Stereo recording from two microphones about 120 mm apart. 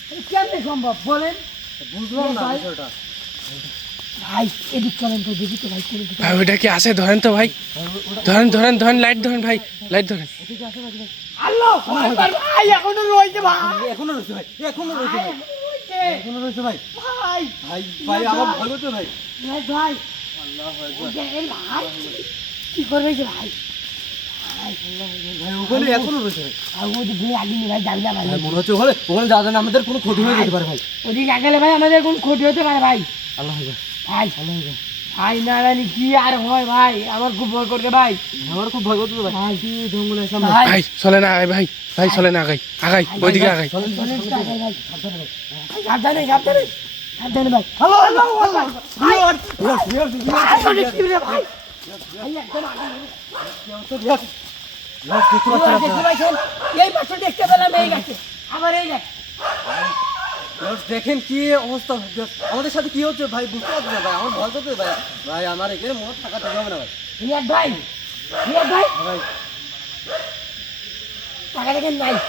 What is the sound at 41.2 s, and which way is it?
Speech, 30° left (ahead or behind).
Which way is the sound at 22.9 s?
40° left (ahead or behind).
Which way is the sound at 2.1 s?
25° left (ahead or behind).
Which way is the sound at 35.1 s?
90° left.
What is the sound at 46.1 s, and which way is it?
Speech, 50° left (ahead or behind).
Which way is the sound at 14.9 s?
40° left (ahead or behind).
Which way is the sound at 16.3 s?
15° left (ahead or behind).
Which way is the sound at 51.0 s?
30° right (ahead or behind).